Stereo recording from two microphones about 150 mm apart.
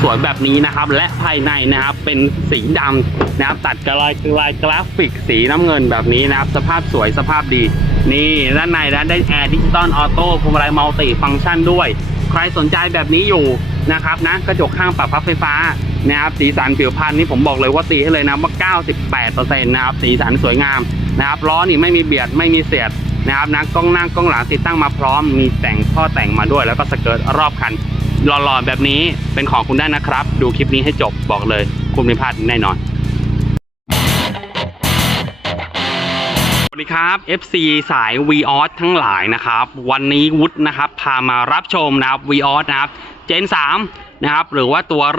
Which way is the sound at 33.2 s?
Centre (ahead or behind).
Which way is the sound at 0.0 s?
25° right (ahead or behind).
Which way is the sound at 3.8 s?
45° right (ahead or behind).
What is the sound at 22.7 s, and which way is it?
Speech, 20° right (ahead or behind).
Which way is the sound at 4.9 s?
25° right (ahead or behind).